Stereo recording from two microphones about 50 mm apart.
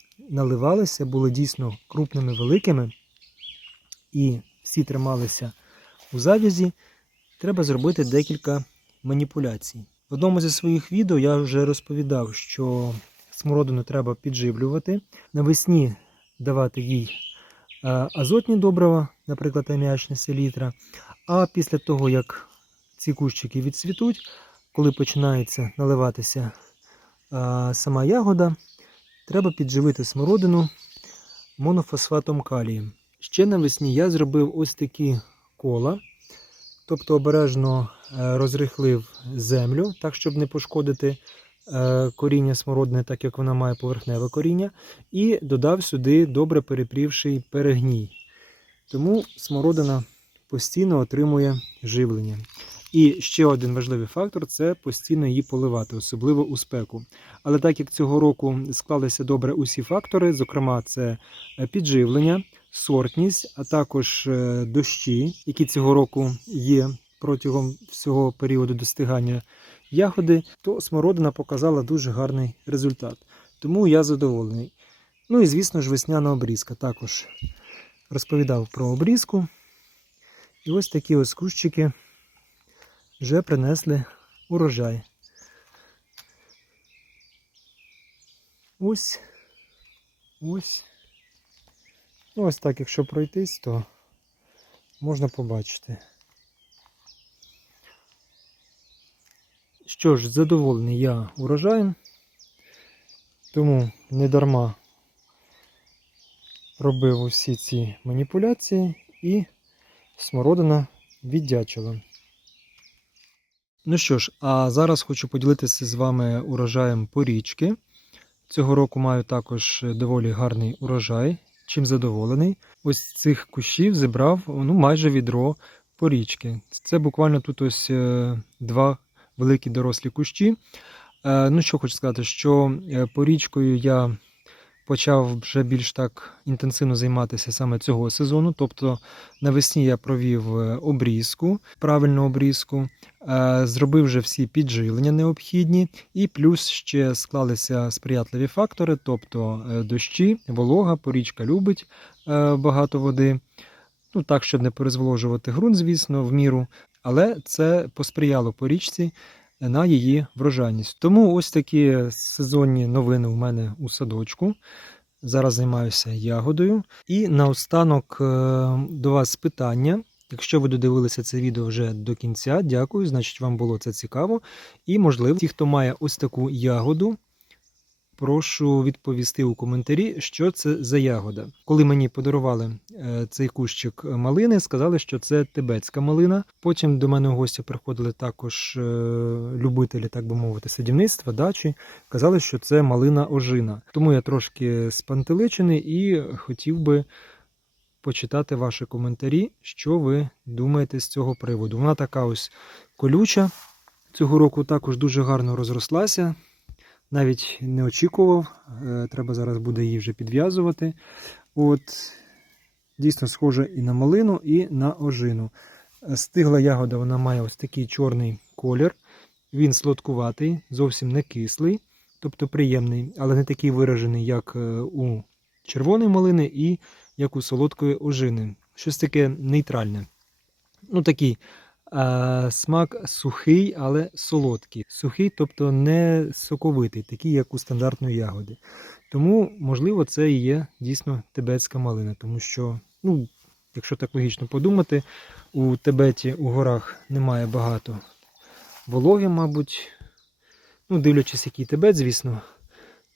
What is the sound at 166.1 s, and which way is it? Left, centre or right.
Speech, centre.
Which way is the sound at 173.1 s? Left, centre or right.
Centre.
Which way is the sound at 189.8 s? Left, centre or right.
Right.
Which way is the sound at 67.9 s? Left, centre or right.
Right.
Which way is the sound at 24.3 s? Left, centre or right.
Right.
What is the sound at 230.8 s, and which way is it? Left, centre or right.
Speech, centre.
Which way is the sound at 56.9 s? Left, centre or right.
Centre.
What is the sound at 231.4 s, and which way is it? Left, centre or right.
Speech, right.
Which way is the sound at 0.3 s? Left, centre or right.
Right.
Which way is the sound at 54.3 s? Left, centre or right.
Right.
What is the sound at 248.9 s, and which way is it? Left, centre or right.
Speech, right.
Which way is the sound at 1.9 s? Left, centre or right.
Right.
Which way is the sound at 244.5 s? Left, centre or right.
Centre.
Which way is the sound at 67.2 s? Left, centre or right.
Right.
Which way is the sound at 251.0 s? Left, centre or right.
Right.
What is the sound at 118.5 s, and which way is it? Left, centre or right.
Speech, right.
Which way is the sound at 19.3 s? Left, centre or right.
Right.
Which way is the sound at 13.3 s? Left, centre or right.
Right.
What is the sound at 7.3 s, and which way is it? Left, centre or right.
Speech, right.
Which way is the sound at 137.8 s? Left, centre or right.
Right.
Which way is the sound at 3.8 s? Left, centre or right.
Right.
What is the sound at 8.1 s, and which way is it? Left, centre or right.
Speech, centre.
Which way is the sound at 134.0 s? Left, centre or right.
Centre.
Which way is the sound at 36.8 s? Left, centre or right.
Right.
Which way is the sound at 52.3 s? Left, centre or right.
Centre.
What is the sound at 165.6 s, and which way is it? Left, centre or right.
Speech, centre.